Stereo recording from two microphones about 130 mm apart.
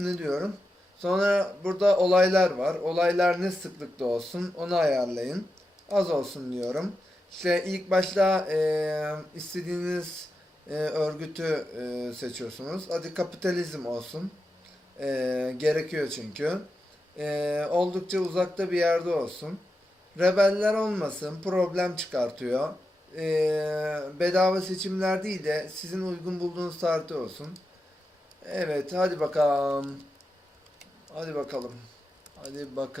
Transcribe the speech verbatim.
diyorum. Sonra burada olaylar var. Olaylar ne sıklıkta olsun onu ayarlayın. Az olsun diyorum. İşte ilk başta e, istediğiniz e, örgütü e, seçiyorsunuz. Hadi kapitalizm olsun. E, gerekiyor çünkü. E, oldukça uzakta bir yerde olsun. Rebeller olmasın. Problem çıkartıyor. E, bedava seçimler değil de sizin uygun bulduğunuz tarihte olsun. Evet, hadi bakalım. Hadi bakalım. Hadi bakalım.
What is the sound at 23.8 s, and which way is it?
Speech, 15° right (ahead or behind).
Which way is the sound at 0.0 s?
5° left (ahead or behind).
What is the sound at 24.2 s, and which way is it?
Speech, 5° left (ahead or behind).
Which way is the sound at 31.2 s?
5° left (ahead or behind).